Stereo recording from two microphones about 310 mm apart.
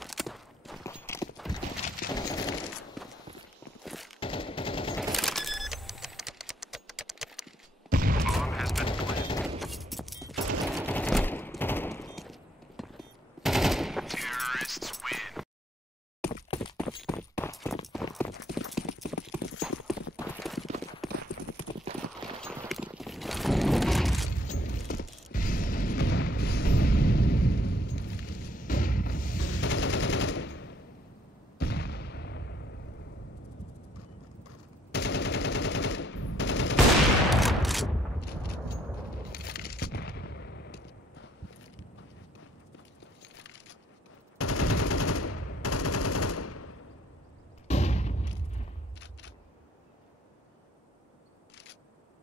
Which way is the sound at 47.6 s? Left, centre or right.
Left.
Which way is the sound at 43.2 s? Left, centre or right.
Left.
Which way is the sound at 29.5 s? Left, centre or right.
Left.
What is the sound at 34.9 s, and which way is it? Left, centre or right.
Machine gun, left.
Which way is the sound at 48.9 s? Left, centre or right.
Left.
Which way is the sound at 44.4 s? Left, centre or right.
Left.